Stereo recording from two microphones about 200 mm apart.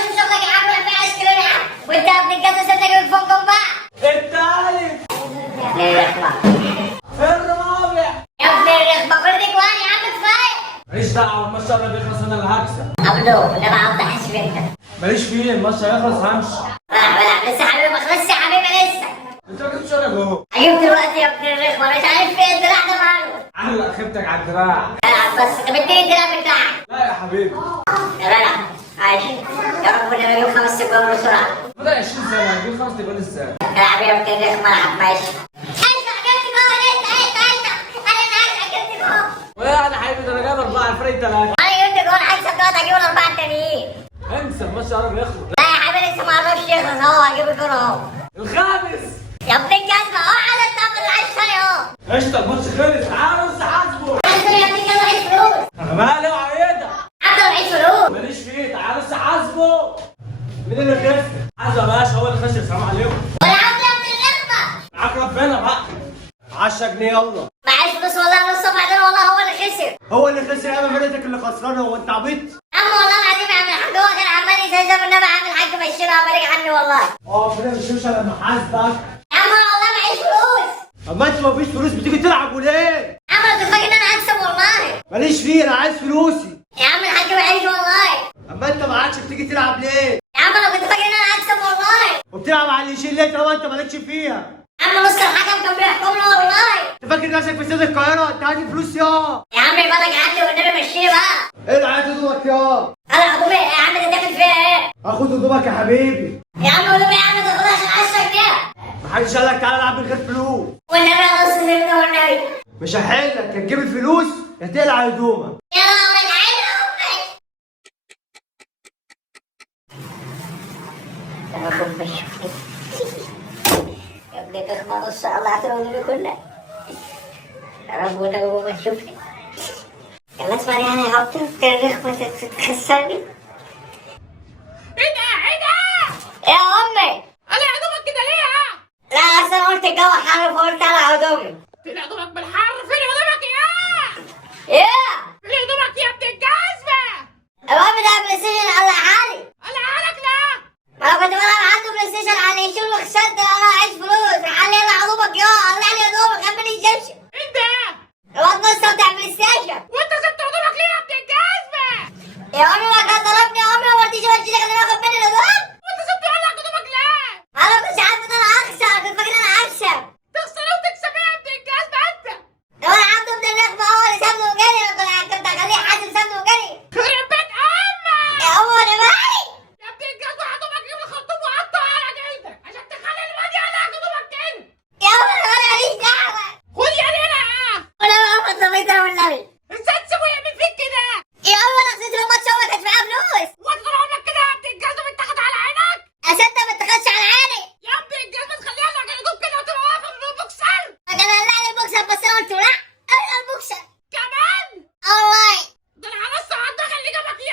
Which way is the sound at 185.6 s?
Centre (ahead or behind).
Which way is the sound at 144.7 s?
Centre (ahead or behind).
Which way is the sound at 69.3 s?
Centre (ahead or behind).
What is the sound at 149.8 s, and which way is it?
Child singing, 5° right (ahead or behind).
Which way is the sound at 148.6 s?
5° right (ahead or behind).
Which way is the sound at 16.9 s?
Centre (ahead or behind).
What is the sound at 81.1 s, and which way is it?
A man's voice, 5° right (ahead or behind).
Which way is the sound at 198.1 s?
55° right (ahead or behind).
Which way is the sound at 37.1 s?
Centre (ahead or behind).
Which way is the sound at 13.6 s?
Centre (ahead or behind).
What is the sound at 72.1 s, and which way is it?
A woman's voice, centre (ahead or behind).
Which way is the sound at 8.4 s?
Centre (ahead or behind).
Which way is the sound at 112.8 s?
Centre (ahead or behind).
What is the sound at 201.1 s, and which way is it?
Cat, 35° right (ahead or behind).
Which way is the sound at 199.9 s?
5° right (ahead or behind).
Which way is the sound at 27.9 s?
Centre (ahead or behind).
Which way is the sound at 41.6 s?
Centre (ahead or behind).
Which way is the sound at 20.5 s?
Centre (ahead or behind).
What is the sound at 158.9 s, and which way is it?
A child's voice, 35° right (ahead or behind).